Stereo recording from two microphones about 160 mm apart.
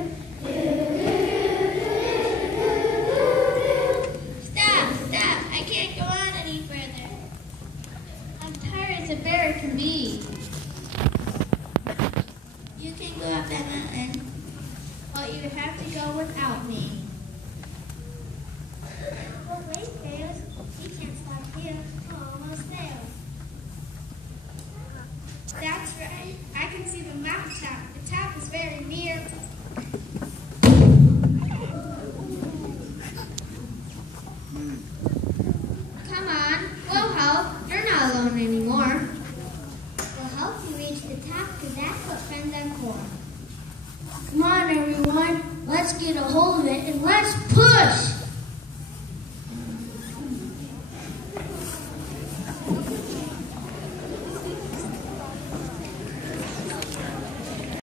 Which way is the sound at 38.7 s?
65° right (ahead or behind).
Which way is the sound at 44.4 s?
65° right (ahead or behind).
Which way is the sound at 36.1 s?
65° right (ahead or behind).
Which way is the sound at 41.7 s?
65° right (ahead or behind).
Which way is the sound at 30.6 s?
60° right (ahead or behind).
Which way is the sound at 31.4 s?
45° right (ahead or behind).